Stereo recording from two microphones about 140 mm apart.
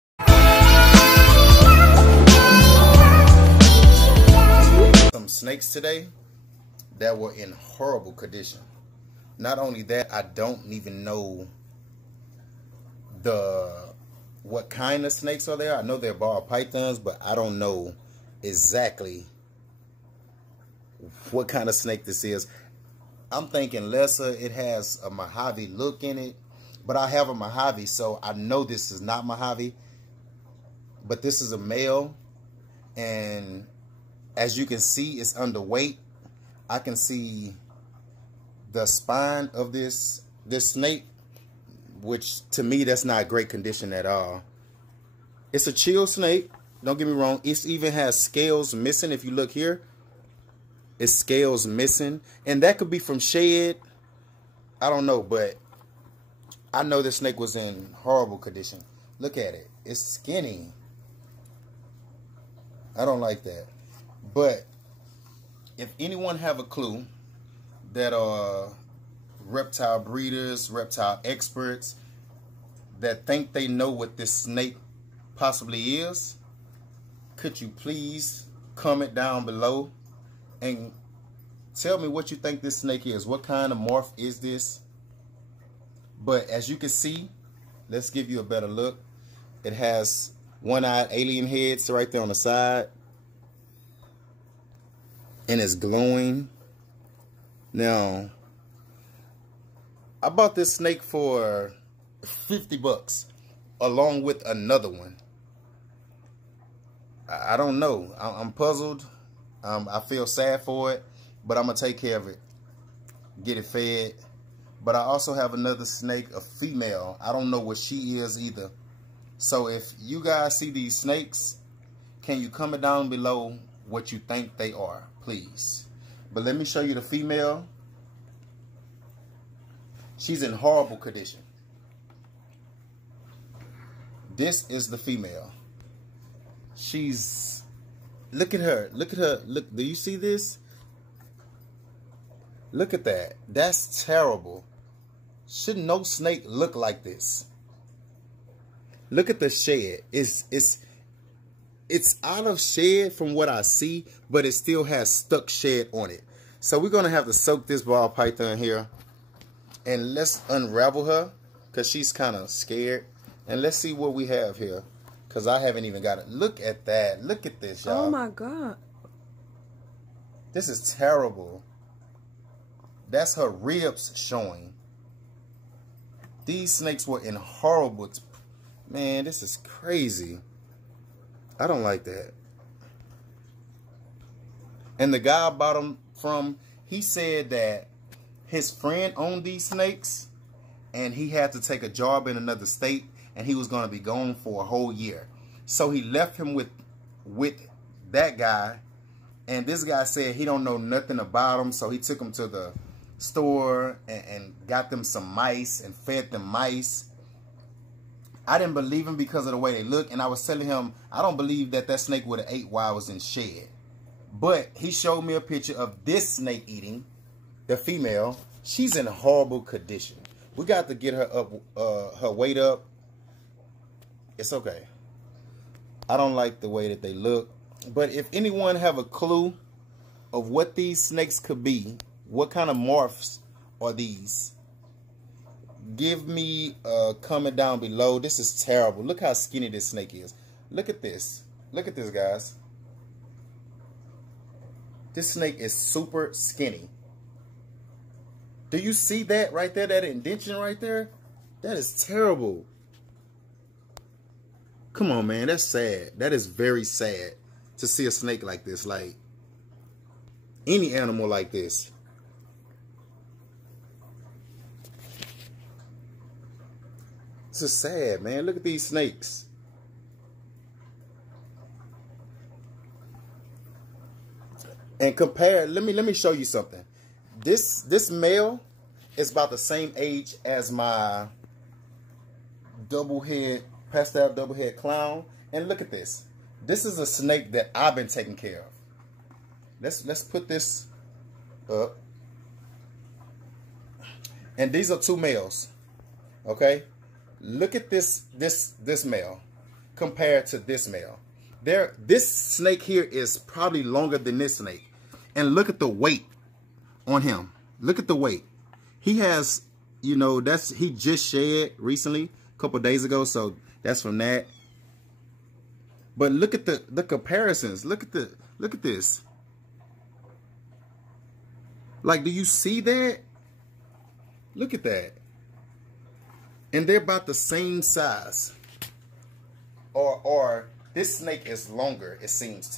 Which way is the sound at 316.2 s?
35° right (ahead or behind).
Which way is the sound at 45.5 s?
70° right (ahead or behind).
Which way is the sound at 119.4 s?
30° left (ahead or behind).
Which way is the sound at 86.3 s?
45° right (ahead or behind).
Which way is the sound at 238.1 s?
45° right (ahead or behind).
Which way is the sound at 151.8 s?
90° right.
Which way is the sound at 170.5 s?
25° right (ahead or behind).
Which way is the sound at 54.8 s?
85° right.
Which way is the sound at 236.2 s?
45° right (ahead or behind).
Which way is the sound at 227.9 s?
55° right (ahead or behind).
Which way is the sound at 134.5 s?
30° right (ahead or behind).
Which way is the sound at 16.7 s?
40° right (ahead or behind).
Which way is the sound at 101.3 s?
75° right (ahead or behind).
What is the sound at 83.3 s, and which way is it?
Speech, 50° right (ahead or behind).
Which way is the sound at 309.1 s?
20° right (ahead or behind).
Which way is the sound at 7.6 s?
35° right (ahead or behind).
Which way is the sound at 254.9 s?
5° right (ahead or behind).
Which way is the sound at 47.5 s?
70° right (ahead or behind).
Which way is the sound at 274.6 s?
60° right (ahead or behind).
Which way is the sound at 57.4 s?
45° right (ahead or behind).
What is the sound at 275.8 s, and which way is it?
Speech, 70° right (ahead or behind).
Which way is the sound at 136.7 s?
45° right (ahead or behind).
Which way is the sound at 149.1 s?
80° right.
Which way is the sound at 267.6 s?
20° right (ahead or behind).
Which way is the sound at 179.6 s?
75° right (ahead or behind).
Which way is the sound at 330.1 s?
15° right (ahead or behind).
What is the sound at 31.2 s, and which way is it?
Speech, 30° right (ahead or behind).